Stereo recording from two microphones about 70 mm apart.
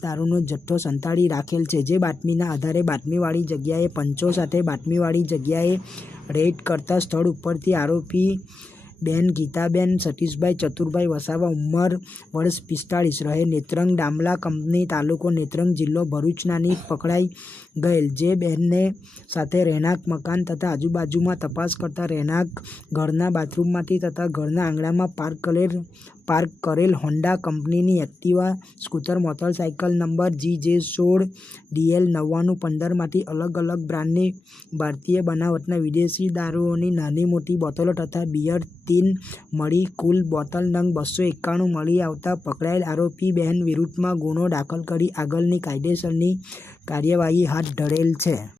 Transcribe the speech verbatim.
દારૂનો જથ્થો સંતાડી રાખેલ છે, જે બાતમીના આધારે બાતમીવાળી જગ્યાએ પંચો સાથે બાતમીવાળી જગ્યાએ રેડ કરતા સ્થળ ઉપરથી આરોપી બેન ગીતાબેન સતીશભાઈ ચતુરભાઈ વસાવા ઉંમર વર્ષ પિસ્તાળીસ રહે નેત્રંગ ડામલા કંપની તાલુકો નેત્રંગ જિલ્લો ભરૂચનાની પકડાઈ ગયેલ, જે બહેનને સાથે રહેણાંક મકાન તથા આજુબાજુમાં તપાસ કરતા રહેણાંક ઘરના બાથરૂમમાંથી તથા ઘરના આંગણામાં પાર્ક કરેલ પાર્ક કરેલ હોન્ડા કંપનીની Activa scooter motorcycle number G જે સોળ ડીએલ નવ્વાણું પંદરમાંથી અલગ અલગ બ્રાન્ડની ભારતીય બનાવટના વિદેશી દારૂઓની નાની મોટી બોટલો તથા બિયર તીન મળી કુલ બોટલ નંગ બસો એકાણું મળી આવતા પકડાયેલ આરોપી બહેન વિરુદ્ધમાં ગુનો દાખલ કરી આગળની કાયદેસરની કાર્યવાહી હાથ ધરેલ છે.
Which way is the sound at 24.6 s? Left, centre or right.
Left.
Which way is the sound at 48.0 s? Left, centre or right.
Left.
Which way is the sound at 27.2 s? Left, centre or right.
Left.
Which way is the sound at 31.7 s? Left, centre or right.
Left.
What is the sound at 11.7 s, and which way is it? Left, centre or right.
Speech, left.